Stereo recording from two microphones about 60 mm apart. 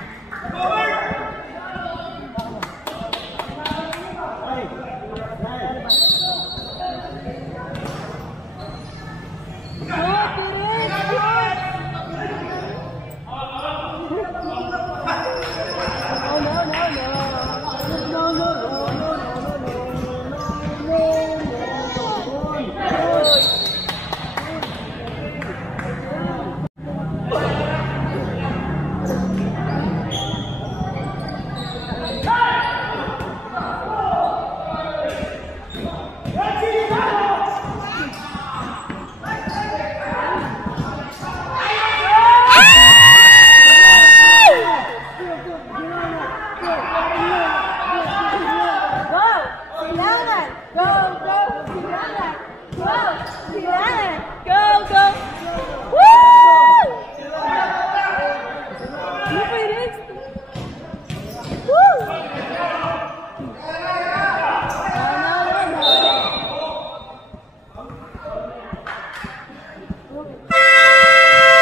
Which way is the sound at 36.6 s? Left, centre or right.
Centre.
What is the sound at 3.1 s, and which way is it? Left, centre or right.
Tap, left.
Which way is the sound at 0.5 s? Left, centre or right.
Centre.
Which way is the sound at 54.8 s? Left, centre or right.
Left.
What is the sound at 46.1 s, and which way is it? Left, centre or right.
Basketball bounce, centre.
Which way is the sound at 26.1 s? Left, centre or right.
Left.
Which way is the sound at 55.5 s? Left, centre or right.
Centre.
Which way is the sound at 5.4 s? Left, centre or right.
Left.